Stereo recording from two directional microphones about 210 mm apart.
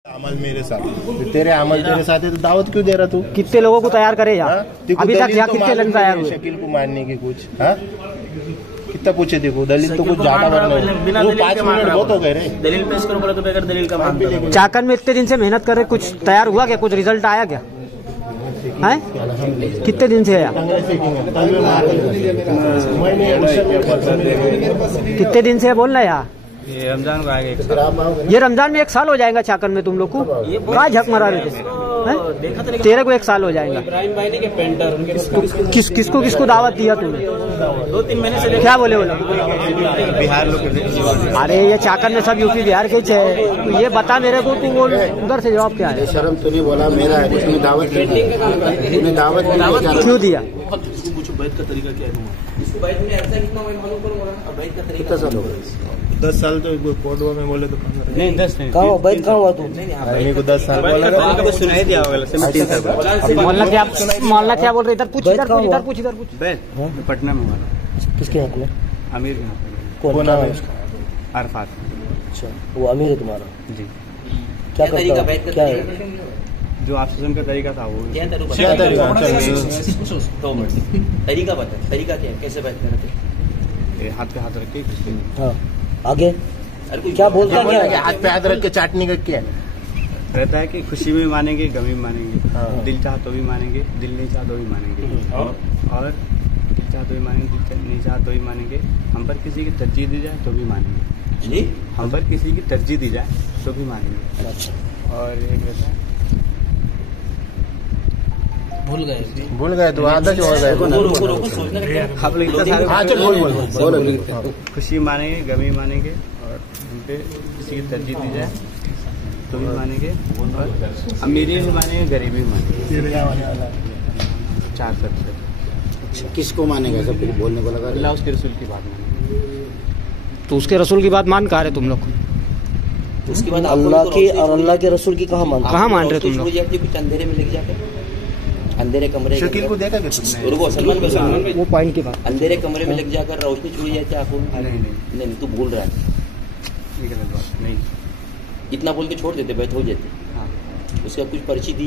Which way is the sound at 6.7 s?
40° left (ahead or behind).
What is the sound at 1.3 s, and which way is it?
Speech, 35° left (ahead or behind).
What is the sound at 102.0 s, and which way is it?
Speech, 15° left (ahead or behind).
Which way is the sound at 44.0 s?
5° left (ahead or behind).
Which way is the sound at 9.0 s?
35° left (ahead or behind).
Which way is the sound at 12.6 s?
10° left (ahead or behind).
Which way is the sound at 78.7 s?
30° left (ahead or behind).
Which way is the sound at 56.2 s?
35° left (ahead or behind).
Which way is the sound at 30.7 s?
15° left (ahead or behind).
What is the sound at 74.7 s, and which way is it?
A man's voice, 25° left (ahead or behind).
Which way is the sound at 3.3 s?
Centre (ahead or behind).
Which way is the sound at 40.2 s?
15° left (ahead or behind).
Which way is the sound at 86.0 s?
30° left (ahead or behind).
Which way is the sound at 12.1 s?
35° left (ahead or behind).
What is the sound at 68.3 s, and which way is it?
A man's voice, 30° left (ahead or behind).